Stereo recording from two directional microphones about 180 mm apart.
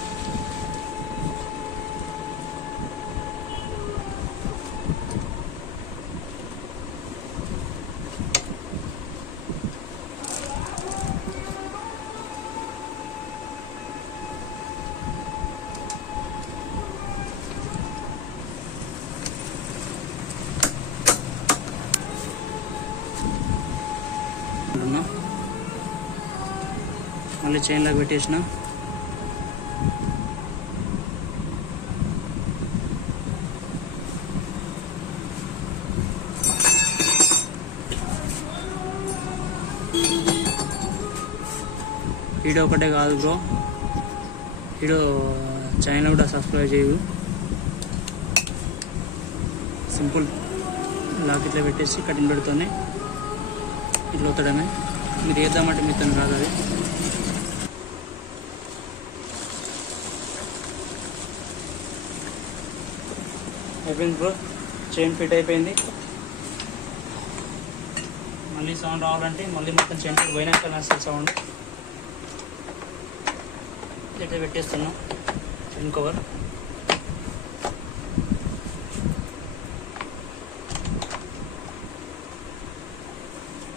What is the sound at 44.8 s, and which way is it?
Speech, 65° right (ahead or behind).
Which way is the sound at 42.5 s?
75° right (ahead or behind).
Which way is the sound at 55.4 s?
65° right (ahead or behind).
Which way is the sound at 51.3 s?
75° right (ahead or behind).